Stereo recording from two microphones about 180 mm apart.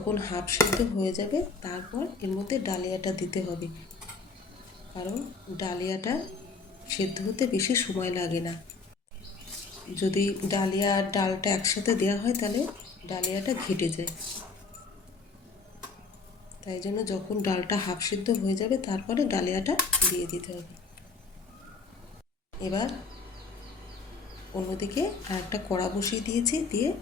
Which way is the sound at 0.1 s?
15° left (ahead or behind).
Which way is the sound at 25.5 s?
20° left (ahead or behind).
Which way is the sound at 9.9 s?
15° left (ahead or behind).